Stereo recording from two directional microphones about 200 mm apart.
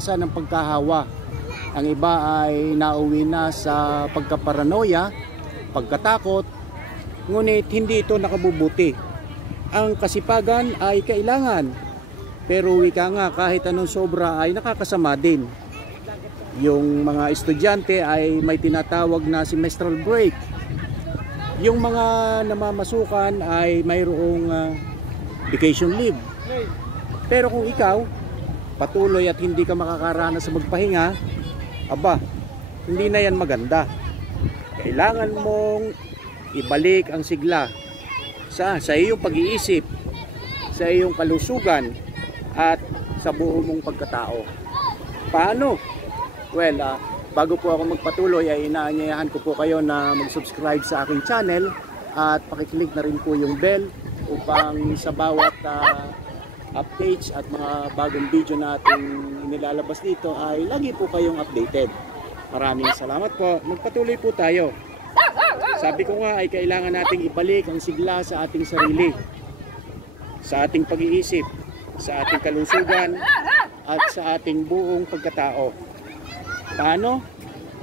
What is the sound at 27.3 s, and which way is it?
Speech, 20° right (ahead or behind).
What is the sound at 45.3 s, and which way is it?
Speech, 10° left (ahead or behind).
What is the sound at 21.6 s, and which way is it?
Speech, 25° right (ahead or behind).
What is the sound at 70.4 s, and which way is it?
Speech, 40° right (ahead or behind).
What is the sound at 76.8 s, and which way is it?
Speech, 40° right (ahead or behind).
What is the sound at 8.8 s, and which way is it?
Speech, 30° right (ahead or behind).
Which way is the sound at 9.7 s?
25° right (ahead or behind).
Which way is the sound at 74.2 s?
40° right (ahead or behind).